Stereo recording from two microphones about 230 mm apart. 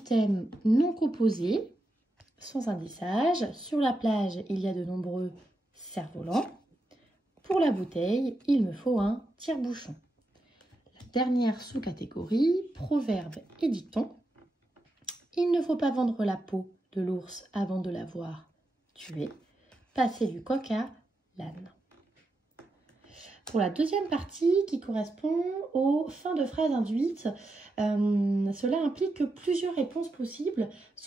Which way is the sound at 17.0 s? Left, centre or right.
Centre.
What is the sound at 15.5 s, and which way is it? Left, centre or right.
A woman's voice, centre.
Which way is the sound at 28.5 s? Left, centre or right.
Centre.